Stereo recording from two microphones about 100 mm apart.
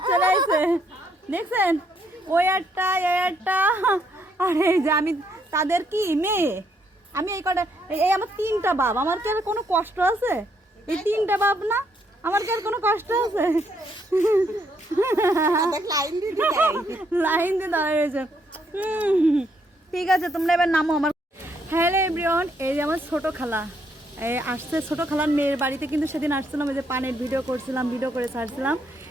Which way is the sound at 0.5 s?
20° right (ahead or behind).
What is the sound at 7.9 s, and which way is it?
A woman's voice, 20° right (ahead or behind).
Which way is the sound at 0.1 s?
20° right (ahead or behind).